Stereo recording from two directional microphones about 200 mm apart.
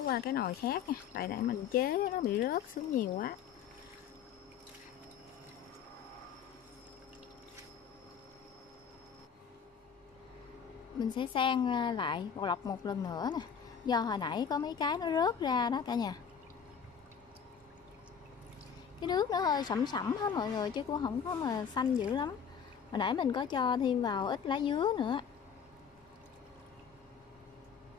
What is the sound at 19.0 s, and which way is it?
Speech, 20° left (ahead or behind).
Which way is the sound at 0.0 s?
50° left (ahead or behind).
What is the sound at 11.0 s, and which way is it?
A woman's voice, 25° left (ahead or behind).